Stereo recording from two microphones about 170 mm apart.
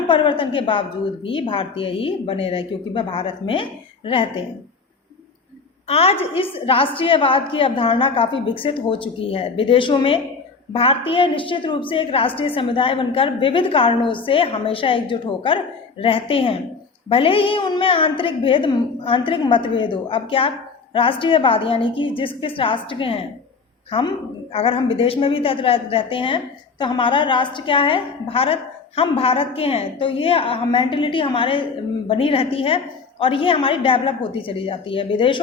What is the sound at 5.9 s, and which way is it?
A woman's voice, 35° left (ahead or behind).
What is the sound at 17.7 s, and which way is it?
A woman's voice, 30° left (ahead or behind).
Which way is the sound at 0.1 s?
30° left (ahead or behind).